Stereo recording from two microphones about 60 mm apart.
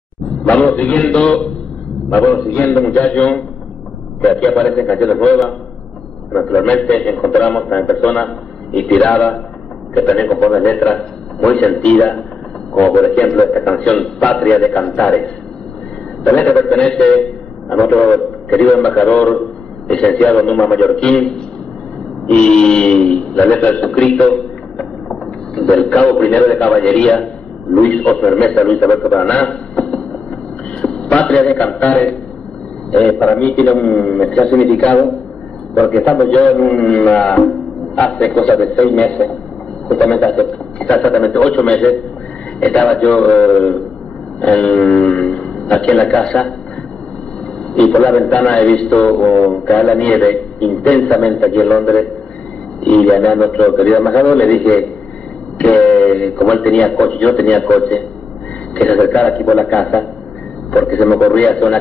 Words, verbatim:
Vamos siguiendo, vamos siguiendo, muchachos, que aquí aparecen canciones nuevas. Naturalmente encontramos también personas inspiradas que también componen letras muy sentidas, como por ejemplo esta canción Patria de Cantares. La letra pertenece a nuestro querido embajador, licenciado Numa Mallorquín, y la letra del suscrito del cabo primero de caballería Luis Osmer Mesa, Luis Alberto Paraná. Patria de Cantares eh, para mí tiene un especial significado, porque estamos yo en una, hace cosas de seis meses, justamente hace quizás exactamente ocho meses, estaba yo eh, en, aquí en la casa, y por la ventana he visto uh, caer la nieve intensamente aquí en Londres, y llamé a nuestro querido embajador, le dije que como él tenía coche, yo no tenía coche, que se acercara aquí por la casa, porque se me ocurría hacer una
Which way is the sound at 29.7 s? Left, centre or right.
Centre.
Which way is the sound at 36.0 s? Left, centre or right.
Left.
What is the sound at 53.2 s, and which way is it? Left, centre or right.
A man's voice, centre.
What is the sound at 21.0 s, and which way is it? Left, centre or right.
A man's voice, centre.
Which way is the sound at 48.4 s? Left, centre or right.
Centre.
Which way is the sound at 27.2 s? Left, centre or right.
Centre.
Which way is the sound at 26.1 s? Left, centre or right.
Left.